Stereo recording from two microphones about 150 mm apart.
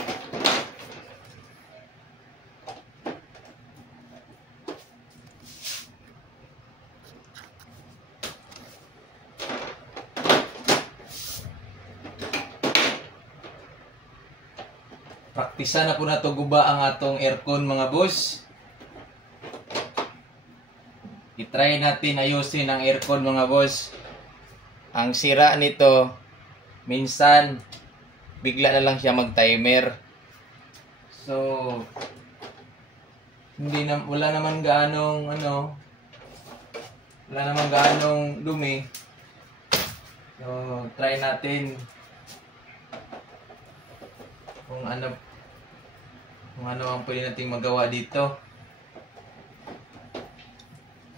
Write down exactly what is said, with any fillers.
Praktisan na po na to guba ang atong aircon mga boss. I-try natin ayusin ang aircon mga boss. Ang sira nito, minsan bigla na lang siya mag-timer. So hindi na, wala naman gaanong ano, wala naman gaanong dumi. So try natin kung ano kung ano ang pwede nating magawa dito.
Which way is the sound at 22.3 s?
40° left (ahead or behind).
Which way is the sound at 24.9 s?
25° left (ahead or behind).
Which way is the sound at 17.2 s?
40° left (ahead or behind).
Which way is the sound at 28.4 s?
20° left (ahead or behind).